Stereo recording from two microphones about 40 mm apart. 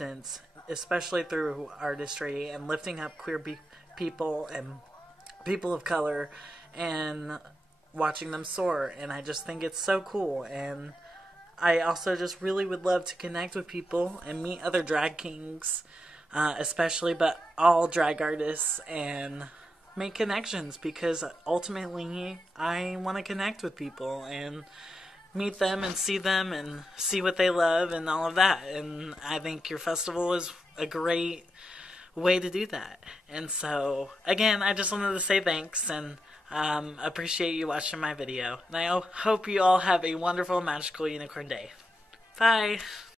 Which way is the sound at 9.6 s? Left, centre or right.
Centre.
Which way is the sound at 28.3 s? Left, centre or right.
Centre.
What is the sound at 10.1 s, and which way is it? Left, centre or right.
Speech, centre.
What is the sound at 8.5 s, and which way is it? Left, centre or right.
Speech, centre.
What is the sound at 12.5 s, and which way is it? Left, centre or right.
Speech, centre.